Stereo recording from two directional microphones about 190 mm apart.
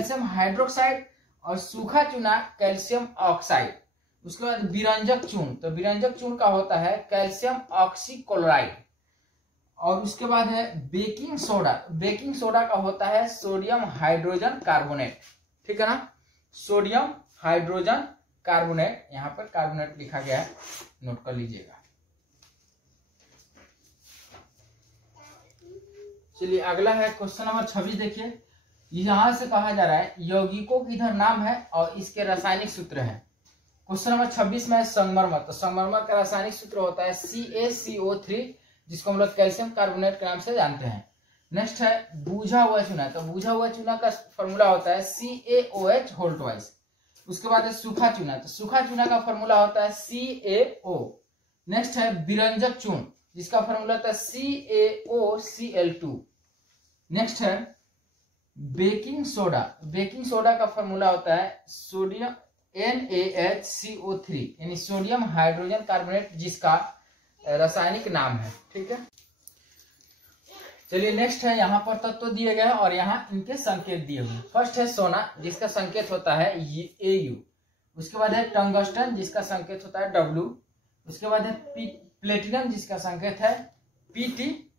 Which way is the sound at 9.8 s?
20° right (ahead or behind).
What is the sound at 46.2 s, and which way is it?
Speech, 20° right (ahead or behind).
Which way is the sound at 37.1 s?
10° right (ahead or behind).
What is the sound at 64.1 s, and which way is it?
A woman's voice, 15° right (ahead or behind).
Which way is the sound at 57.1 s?
20° right (ahead or behind).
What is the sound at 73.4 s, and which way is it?
A woman's voice, 10° right (ahead or behind).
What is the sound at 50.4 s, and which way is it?
Speech, 20° right (ahead or behind).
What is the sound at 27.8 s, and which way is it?
A woman's voice, 15° right (ahead or behind).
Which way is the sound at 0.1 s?
20° right (ahead or behind).